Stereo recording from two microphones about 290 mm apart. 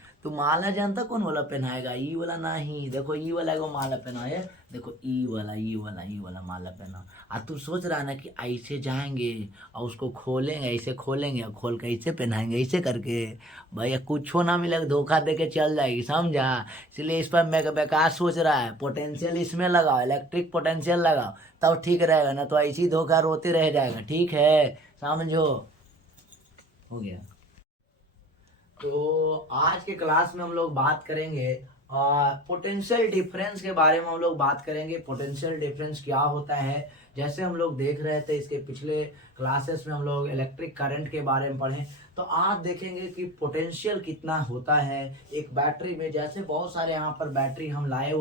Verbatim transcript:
तो माला जानता कौन वाला पहनाएगा? ई वाला नहीं, देखो ई वाला एगो माला पहना है, देखो ई वाला ई वाला ई वाला माला पहना। आ तू सोच रहा ना कि ऐसे जाएंगे और उसको खोलेंगे, ऐसे खोलेंगे और खोल के ऐसे पहनाएंगे, ऐसे करके भैया कुछ ना मिलेगा, धोखा दे के चल जाएगी, समझा? इसलिए इस पर मैं बेकार सोच रहा है। पोटेंशियल इसमें लगाओ, इलेक्ट्रिक पोटेंशियल लगाओ, तब ठीक रहेगा, ना तो ऐसी धोखा रोते रह जाएगा। ठीक है, समझो? हो गया। तो आज के क्लास में हम लोग बात करेंगे पोटेंशियल डिफरेंस के बारे में। हम लोग बात करेंगे पोटेंशियल डिफरेंस क्या होता है। जैसे हम लोग देख रहे थे इसके पिछले क्लासेस में हम लोग इलेक्ट्रिक करंट के बारे में पढ़े, तो आज देखेंगे कि पोटेंशियल कितना होता है एक बैटरी में। जैसे बहुत सारे यहाँ पर बैटरी हम लाए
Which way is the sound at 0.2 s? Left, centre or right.
Centre.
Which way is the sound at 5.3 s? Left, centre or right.
Centre.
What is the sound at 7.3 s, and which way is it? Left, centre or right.
Speech, centre.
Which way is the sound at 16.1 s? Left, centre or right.
Centre.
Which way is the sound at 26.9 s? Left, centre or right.
Right.